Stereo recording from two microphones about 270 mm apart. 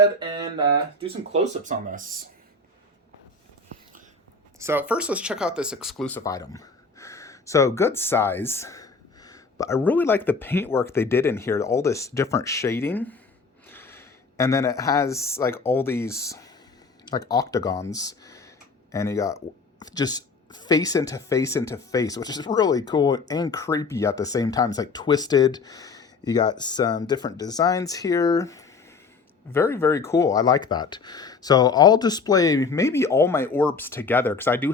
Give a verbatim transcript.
And uh, do some close-ups on this. So first, let's check out this exclusive item. So good size, but I really like the paintwork they did in here, all this different shading. And then it has like all these like octagons, and you got just face into face into face, which is really cool and creepy at the same time. It's like twisted. You got some different designs here. Very, very cool. I like that. So I'll display maybe all my orbs together because I do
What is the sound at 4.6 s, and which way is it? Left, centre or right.
Speech, centre.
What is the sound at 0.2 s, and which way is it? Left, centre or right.
Speech, centre.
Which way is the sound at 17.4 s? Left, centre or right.
Centre.